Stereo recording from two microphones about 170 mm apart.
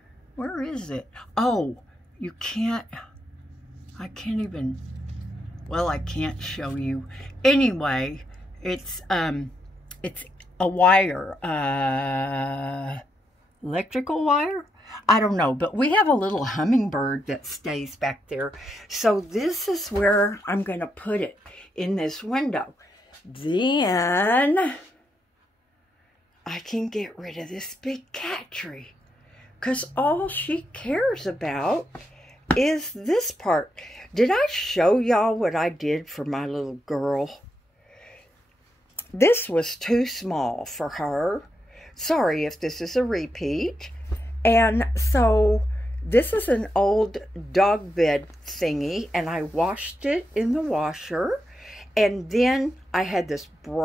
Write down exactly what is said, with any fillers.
Where is it? Oh, you can't, I can't even, well, I can't show you. Anyway, it's, um, it's a wire, uh, electrical wire? I don't know, but we have a little hummingbird that stays back there. So this is where I'm going to put it, in this window. Then I can get rid of this big cat tree, because all she cares about is this part. Did I show y'all what I did for my little girl? This was too small for her. Sorry if this is a repeat. And so this is an old dog bed thingy, and I washed it in the washer, and then I had this bright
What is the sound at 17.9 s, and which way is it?
Speech, centre (ahead or behind).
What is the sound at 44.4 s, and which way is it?
Speech, 15° left (ahead or behind).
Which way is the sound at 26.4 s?
Centre (ahead or behind).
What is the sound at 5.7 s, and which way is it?
Speech, 5° left (ahead or behind).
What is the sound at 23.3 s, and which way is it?
Speech, 25° left (ahead or behind).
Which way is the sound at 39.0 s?
15° left (ahead or behind).